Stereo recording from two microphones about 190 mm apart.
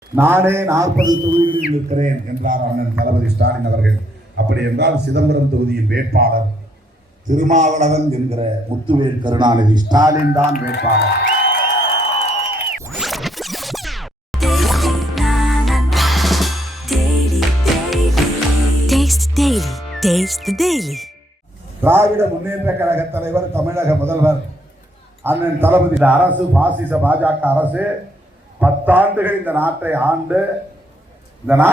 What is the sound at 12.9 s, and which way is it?
Scratch, centre (ahead or behind).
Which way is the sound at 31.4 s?
10° right (ahead or behind).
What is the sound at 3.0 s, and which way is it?
A man's voice, 60° right (ahead or behind).